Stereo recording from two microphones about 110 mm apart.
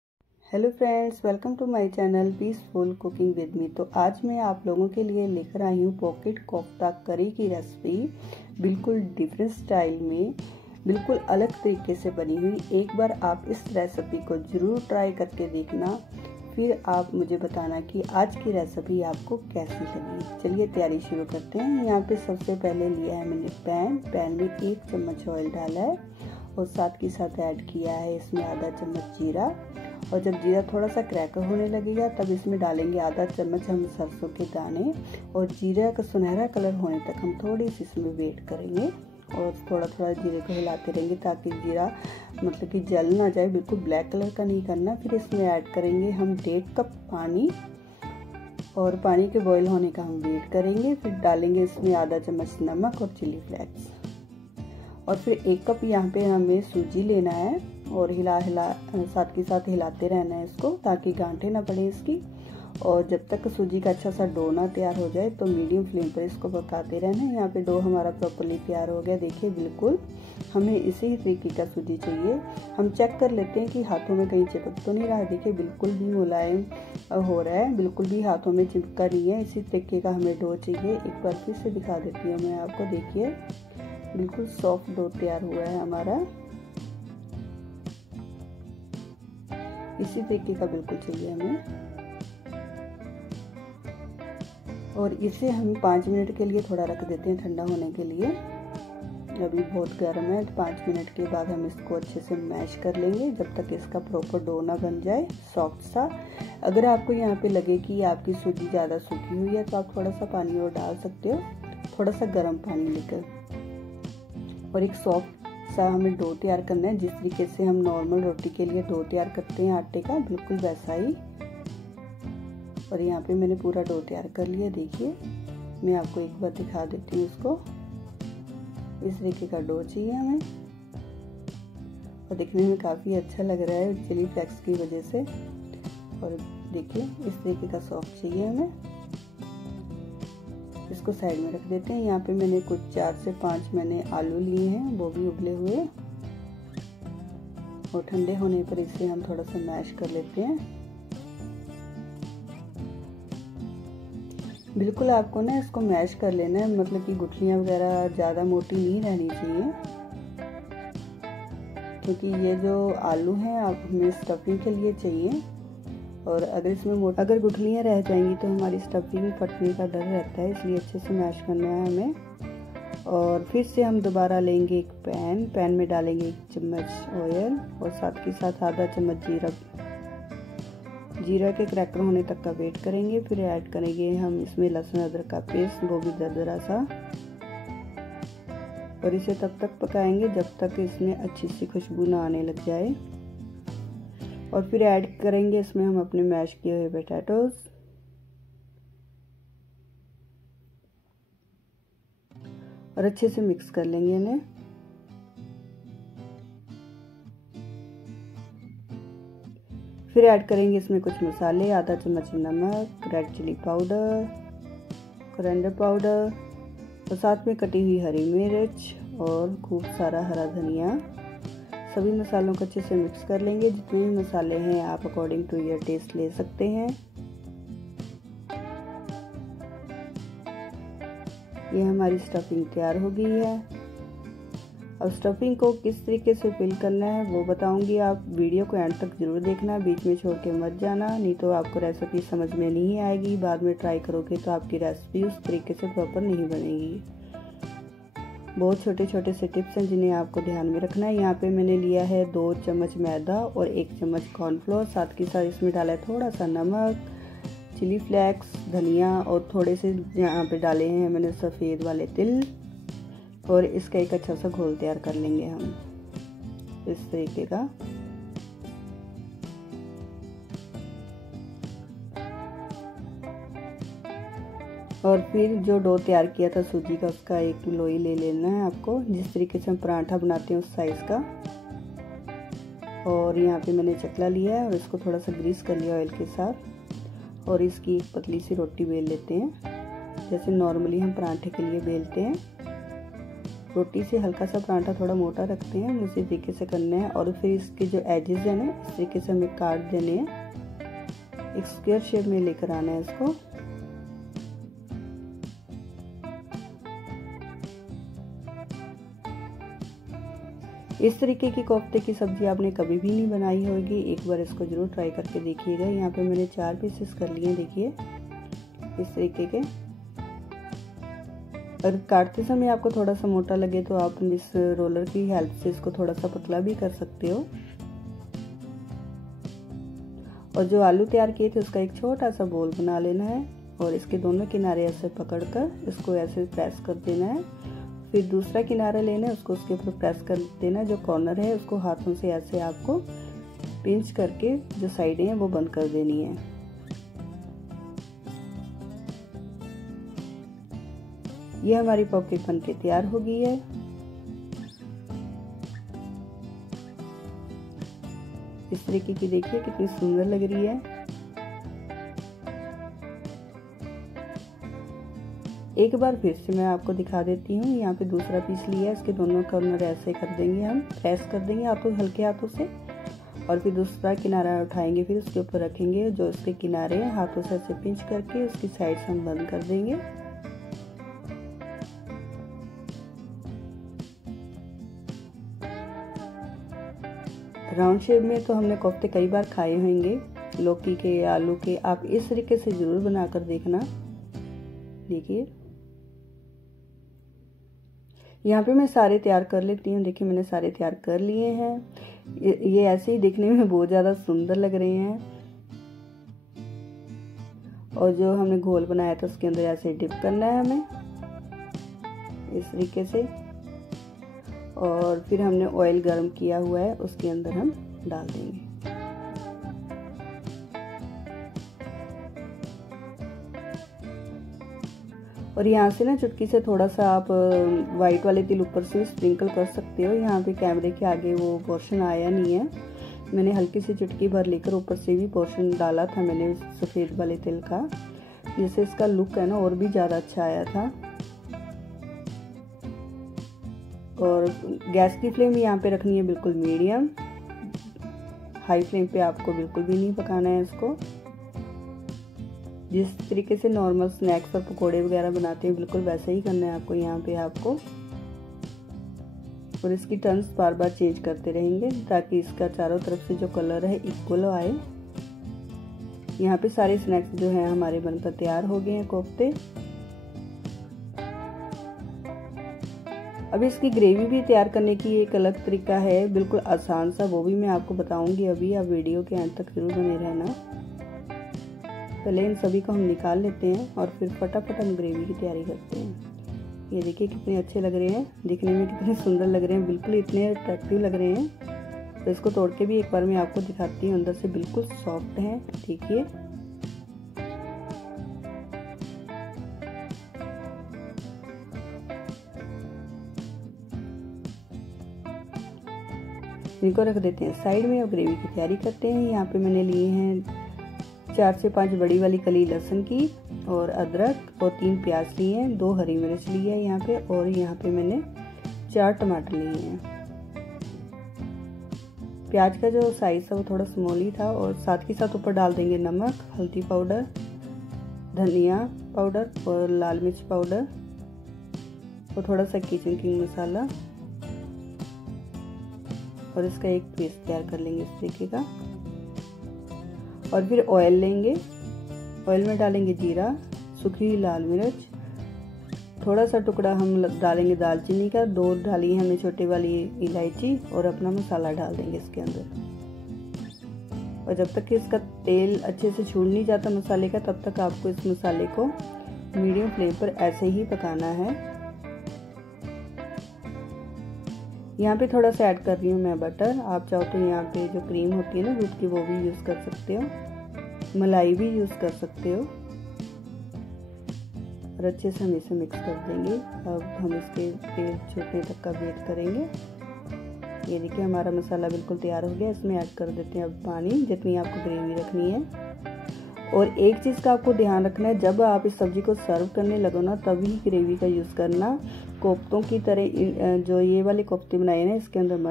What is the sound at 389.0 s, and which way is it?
A woman's voice, 20° left (ahead or behind).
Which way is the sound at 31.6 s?
30° left (ahead or behind).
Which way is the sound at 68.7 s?
40° left (ahead or behind).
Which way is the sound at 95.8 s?
30° left (ahead or behind).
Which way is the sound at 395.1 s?
20° left (ahead or behind).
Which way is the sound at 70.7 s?
35° left (ahead or behind).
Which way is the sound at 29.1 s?
35° left (ahead or behind).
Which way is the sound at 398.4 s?
20° left (ahead or behind).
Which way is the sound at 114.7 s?
30° left (ahead or behind).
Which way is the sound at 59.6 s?
35° left (ahead or behind).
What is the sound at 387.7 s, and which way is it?
A woman's voice, 25° left (ahead or behind).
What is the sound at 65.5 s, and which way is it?
Speech, centre (ahead or behind).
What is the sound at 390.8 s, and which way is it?
A woman's voice, 25° left (ahead or behind).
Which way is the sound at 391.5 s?
Centre (ahead or behind).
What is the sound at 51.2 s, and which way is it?
Speech, 35° left (ahead or behind).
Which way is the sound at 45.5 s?
35° left (ahead or behind).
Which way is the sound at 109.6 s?
Centre (ahead or behind).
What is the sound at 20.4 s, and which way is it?
Speech, 30° left (ahead or behind).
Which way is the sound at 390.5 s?
Centre (ahead or behind).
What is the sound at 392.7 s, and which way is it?
Speech, centre (ahead or behind).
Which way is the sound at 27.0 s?
35° left (ahead or behind).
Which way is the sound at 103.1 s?
Centre (ahead or behind).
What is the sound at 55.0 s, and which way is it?
Speech, centre (ahead or behind).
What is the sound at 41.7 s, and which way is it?
Speech, 30° left (ahead or behind).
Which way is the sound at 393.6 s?
Centre (ahead or behind).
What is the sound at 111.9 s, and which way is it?
Speech, 30° left (ahead or behind).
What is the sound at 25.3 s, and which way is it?
Speech, 35° left (ahead or behind).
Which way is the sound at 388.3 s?
Centre (ahead or behind).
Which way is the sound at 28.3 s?
Centre (ahead or behind).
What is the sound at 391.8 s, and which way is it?
A woman's voice, 20° left (ahead or behind).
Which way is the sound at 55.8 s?
35° left (ahead or behind).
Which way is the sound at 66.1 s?
35° left (ahead or behind).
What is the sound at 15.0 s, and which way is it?
Speech, 35° left (ahead or behind).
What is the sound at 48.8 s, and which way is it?
Speech, 35° left (ahead or behind).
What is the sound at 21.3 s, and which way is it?
Speech, centre (ahead or behind).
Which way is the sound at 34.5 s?
30° left (ahead or behind).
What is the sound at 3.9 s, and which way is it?
Speech, 35° left (ahead or behind).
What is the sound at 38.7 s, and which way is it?
Speech, centre (ahead or behind).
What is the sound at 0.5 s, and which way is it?
Speech, 30° left (ahead or behind).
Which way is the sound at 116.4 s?
35° left (ahead or behind).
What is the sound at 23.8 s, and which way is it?
Music, 35° left (ahead or behind).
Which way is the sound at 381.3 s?
Centre (ahead or behind).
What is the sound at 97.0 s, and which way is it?
Speech, 35° left (ahead or behind).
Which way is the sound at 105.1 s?
35° left (ahead or behind).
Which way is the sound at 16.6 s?
35° left (ahead or behind).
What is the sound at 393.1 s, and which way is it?
A woman's voice, 20° left (ahead or behind).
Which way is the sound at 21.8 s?
35° left (ahead or behind).